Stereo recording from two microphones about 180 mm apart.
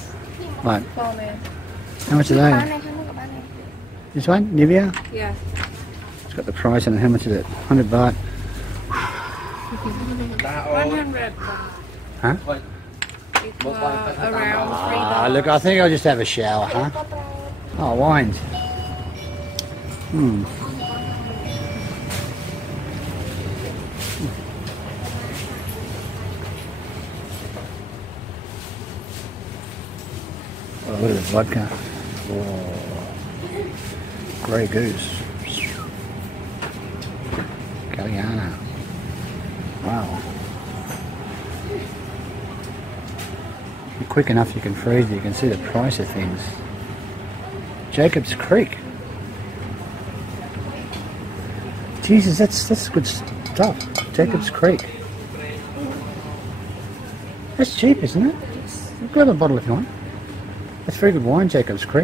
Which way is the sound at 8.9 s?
Centre (ahead or behind).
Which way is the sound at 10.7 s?
60° left (ahead or behind).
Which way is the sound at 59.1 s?
25° right (ahead or behind).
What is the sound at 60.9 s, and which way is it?
Speech, 20° right (ahead or behind).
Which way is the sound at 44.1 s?
15° right (ahead or behind).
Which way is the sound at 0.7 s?
10° right (ahead or behind).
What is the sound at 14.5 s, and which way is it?
A man's voice, 10° right (ahead or behind).